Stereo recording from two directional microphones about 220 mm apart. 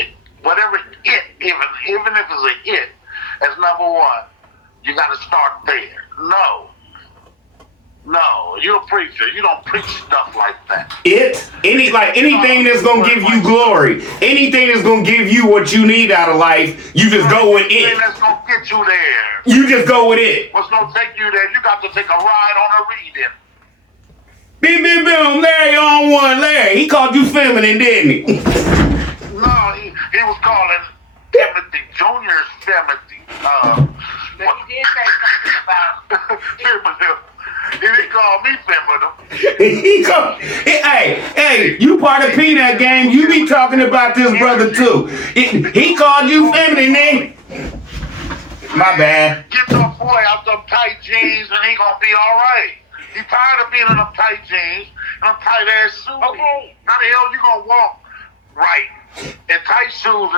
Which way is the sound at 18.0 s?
45° left (ahead or behind).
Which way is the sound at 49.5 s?
45° left (ahead or behind).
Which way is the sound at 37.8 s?
45° left (ahead or behind).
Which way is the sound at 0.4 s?
45° left (ahead or behind).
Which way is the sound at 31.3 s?
45° left (ahead or behind).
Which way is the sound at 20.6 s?
45° left (ahead or behind).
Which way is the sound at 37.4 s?
45° left (ahead or behind).